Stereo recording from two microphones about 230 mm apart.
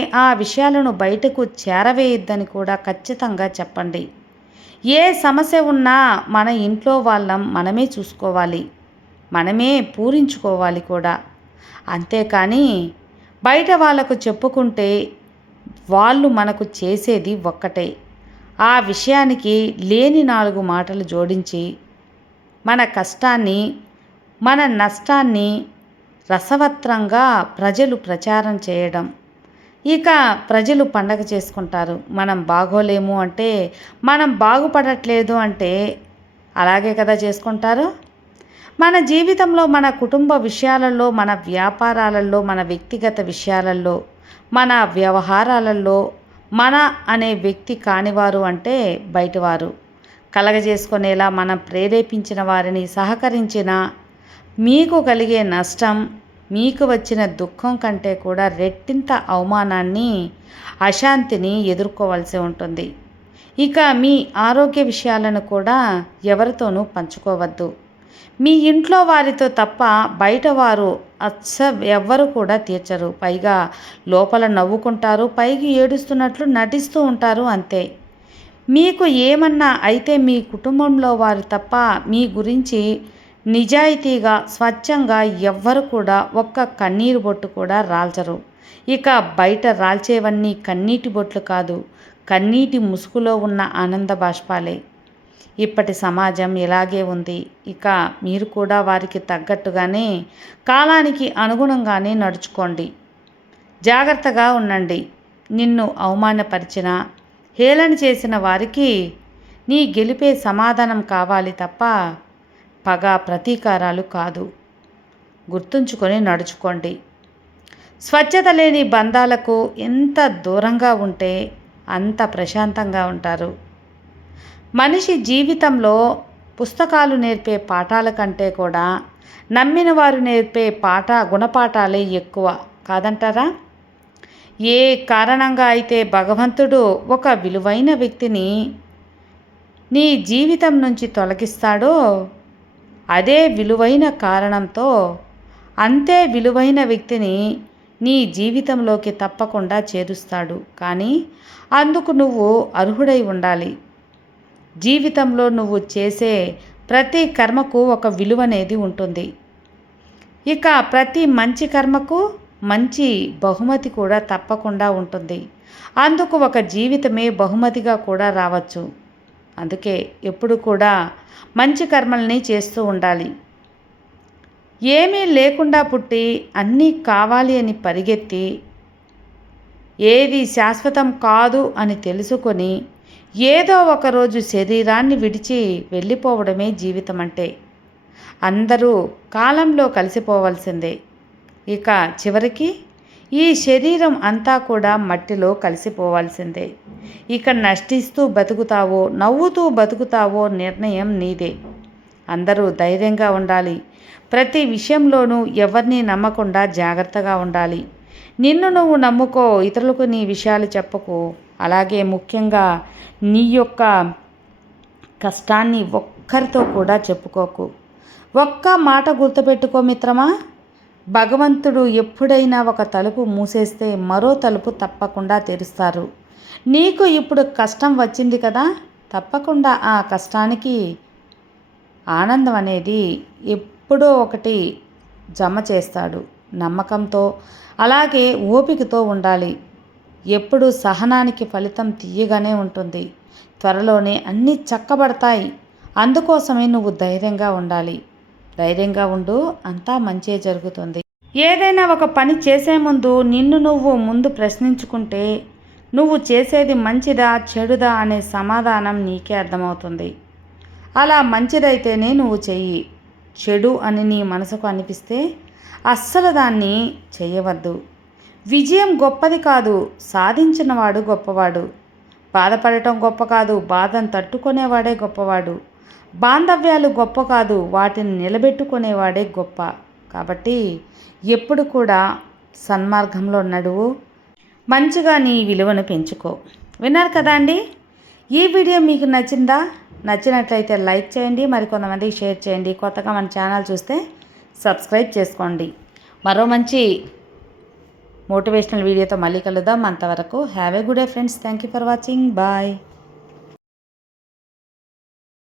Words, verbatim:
ఆ విషయాలను బయటకు చేరవేయొద్దని కూడా ఖచ్చితంగా చెప్పండి. ఏ సమస్య ఉన్నా మన ఇంట్లో వాళ్ళం మనమే చూసుకోవాలి, మనమే పూరించుకోవాలి కూడా. అంతేకాని బయట వాళ్ళకు చెప్పుకుంటే వాళ్ళు మనకు చేసేది ఒక్కటే, ఆ విషయానికి లేని నాలుగు మాటలు జోడించి మన కష్టాన్ని మన నష్టాన్ని రసవత్రంగా ప్రజలు ప్రచారం చేయడం. ఇక ప్రజలు పండగ చేసుకుంటారు. మనం బాగోలేము అంటే, మనం బాగుపడట్లేదు అంటే అలాగే కదా చేసుకుంటారు. మన జీవితంలో, మన కుటుంబ విషయాలలో, మన వ్యాపారాలలో, మన వ్యక్తిగత విషయాలలో, మన వ్యవహారాలలో మన అనే వ్యక్తి కానివారు అంటే బయటవారు కలగజేసుకునేలా మనం ప్రేరేపించిన వారిని సహకరించిన మీకు కలిగే నష్టం, మీకు వచ్చిన దుఃఖం కంటే కూడా రెట్టింత అవమానాన్ని, అశాంతిని ఎదుర్కోవాల్సి ఉంటుంది. ఇక మీ ఆరోగ్య విషయాలను కూడా ఎవరితోనూ పంచుకోవద్దు. మీ ఇంట్లో వారితో తప్ప బయట వారు అచ్చ ఎవ్వరు కూడా తీర్చరు. పైగా లోపల నవ్వుకుంటారు, పైకి ఏడుస్తున్నట్లు నటిస్తూ ఉంటారు అంతే. మీకు ఏమన్నా అయితే మీ కుటుంబంలో వారు తప్ప మీ గురించి నిజాయితీగా స్వచ్ఛంగా ఎవ్వరు కూడా ఒక్క కన్నీరు బొట్టు కూడా రాల్చరు. ఇక బయట రాల్చేవన్నీ కన్నీటి బొట్లు కాదు, కన్నీటి ముసుగులో ఉన్న ఆనంద బాష్పాలే. ఇప్పటి సమాజం ఇలాగే ఉంది. ఇక మీరు కూడా వారికి తగ్గట్టుగానే కాలానికి అనుగుణంగానే నడుచుకోండి. జాగ్రత్తగా ఉండండి. నిన్ను అవమానపరిచిన, హేళన చేసిన వారికి నీ గెలిపే సమాధానం కావాలి తప్ప పగ ప్రతీకారాలు కాదు. గుర్తుంచుకొని నడుచుకోండి. స్వచ్ఛత లేని బంధాలకు ఎంత దూరంగా ఉంటే అంత ప్రశాంతంగా ఉంటారు. మనిషి జీవితంలో పుస్తకాలు నేర్పే పాఠాల కంటే కూడా నమ్మిన వారు నేర్పే పాఠ గుణపాఠాలే ఎక్కువ కాదంటారా? ఏ కారణంగా అయితే భగవంతుడు ఒక విలువైన వ్యక్తిని నీ జీవితం నుంచి తొలగిస్తాడో అదే విలువైన కారణంతో అంతే విలువైన వ్యక్తిని నీ జీవితంలోకి తప్పకుండా చేరుస్తాడు. కానీ అందుకు నువ్వు అర్హుడై ఉండాలి. జీవితంలో నువ్వు చేసే ప్రతి కర్మకు ఒక విలువ అనేది ఉంటుంది. ఇక ప్రతి మంచి కర్మకు మంచి బహుమతి కూడా తప్పకుండా ఉంటుంది. అందుకు ఒక జీవితమే బహుమతిగా కూడా రావచ్చు. అందుకే ఎప్పుడు కూడా మంచి కర్మల్ని చేస్తూ ఉండాలి. ఏమీ లేకుండా పుట్టి అన్నీ కావాలి అని పరిగెత్తి ఏది శాశ్వతం కాదు అని తెలుసుకొని ఏదో ఒకరోజు శరీరాన్ని విడిచి వెళ్ళిపోవడమే జీవితం అంటే. అందరూ కాలంలో కలిసిపోవలసిందే. ఇక చివరికి ఈ శరీరం అంతా కూడా మట్టిలో కలిసిపోవాల్సిందే. ఇక నష్టిస్తూ బతుకుతావో నవ్వుతూ బతుకుతావో నిర్ణయం నీదే. అందరూ ధైర్యంగా ఉండాలి. ప్రతి విషయంలోనూ ఎవరిని నమ్మకుండా జాగ్రత్తగా ఉండాలి. నిన్ను నువ్వు నమ్ముకో, ఇతరులకు నీ విషయాలు చెప్పకు. అలాగే ముఖ్యంగా నీ యొక్క కష్టాన్ని ఒక్కరితో కూడా చెప్పుకోకు. ఒక్క మాట గుర్తుపెట్టుకో మిత్రమా, భగవంతుడు ఎప్పుడైనా ఒక తలుపు మూసేస్తే మరో తలుపు తప్పకుండా తెరుస్తారు. నీకు ఇప్పుడు కష్టం వచ్చింది కదా, తప్పకుండా ఆ కష్టానికి ఆనందం అనేది ఎప్పుడో ఒకటి జమ చేస్తాడు. నమ్మకంతో అలాగే ఓపికతో ఉండాలి. ఎప్పుడు సహనానికి ఫలితం తీయగానే ఉంటుంది. త్వరలోనే అన్నీ చక్కబడతాయి. అందుకోసమే నువ్వు ధైర్యంగా ఉండాలి. ధైర్యంగా ఉండు, అంతా మంచే జరుగుతుంది. ఏదైనా ఒక పని చేసే ముందు నిన్ను నువ్వు ముందు ప్రశ్నించుకుంటే నువ్వు చేసేది మంచిదా చెడుదా అనే సమాధానం నీకే అర్థమవుతుంది. అలా మంచిదైతేనే నువ్వు చెయ్యి. చెడు అని నీ మనసుకు అనిపిస్తే అస్సలు దాన్ని చేయవద్దు. విజయం గొప్పది కాదు, సాధించినవాడు గొప్పవాడు. బాధపడటం గొప్ప కాదు, బాధను తట్టుకునేవాడే గొప్పవాడు. బాంధవ్యాలు గొప్ప కాదు, వాటిని నిలబెట్టుకునేవాడే గొప్ప. కాబట్టి ఎప్పుడు కూడా సన్మార్గంలో నడువు, మంచిగా నీ విలువను పెంచుకో. విన్నారు కదా అండి, ఈ వీడియో మీకు నచ్చిందా? నచ్చినట్లయితే లైక్ చేయండి, మరికొంతమందికి షేర్ చేయండి. కొత్తగా మన ఛానల్ చూస్తే సబ్స్క్రైబ్ చేసుకోండి. మరో మంచి మోటివేషనల్ వీడియోతో మళ్ళీ కలుద్దాం. అంతవరకు have a good day friends. Thank you for watching. Bye.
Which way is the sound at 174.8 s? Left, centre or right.
Centre.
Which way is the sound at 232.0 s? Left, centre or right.
Centre.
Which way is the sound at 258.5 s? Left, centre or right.
Centre.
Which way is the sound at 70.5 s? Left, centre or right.
Centre.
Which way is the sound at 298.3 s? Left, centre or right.
Centre.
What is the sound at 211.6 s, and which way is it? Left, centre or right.
A woman's voice, centre.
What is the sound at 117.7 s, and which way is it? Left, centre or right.
A woman's voice, centre.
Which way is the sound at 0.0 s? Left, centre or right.
Centre.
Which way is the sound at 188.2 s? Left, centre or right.
Centre.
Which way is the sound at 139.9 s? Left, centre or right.
Centre.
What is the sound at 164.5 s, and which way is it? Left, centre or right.
A woman's voice, centre.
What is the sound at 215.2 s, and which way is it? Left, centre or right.
A woman's voice, centre.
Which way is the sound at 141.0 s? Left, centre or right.
Centre.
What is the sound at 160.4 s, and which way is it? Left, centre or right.
A woman's voice, centre.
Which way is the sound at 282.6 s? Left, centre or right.
Centre.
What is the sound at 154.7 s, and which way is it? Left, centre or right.
A woman's voice, centre.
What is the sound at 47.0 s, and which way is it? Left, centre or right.
A woman's voice, centre.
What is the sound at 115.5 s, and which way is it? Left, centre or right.
A woman's voice, centre.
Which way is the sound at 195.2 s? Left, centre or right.
Centre.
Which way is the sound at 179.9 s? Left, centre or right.
Centre.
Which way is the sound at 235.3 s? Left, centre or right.
Centre.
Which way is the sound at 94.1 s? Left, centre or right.
Centre.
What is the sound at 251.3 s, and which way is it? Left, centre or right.
A woman's voice, centre.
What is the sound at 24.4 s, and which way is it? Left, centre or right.
A woman's voice, centre.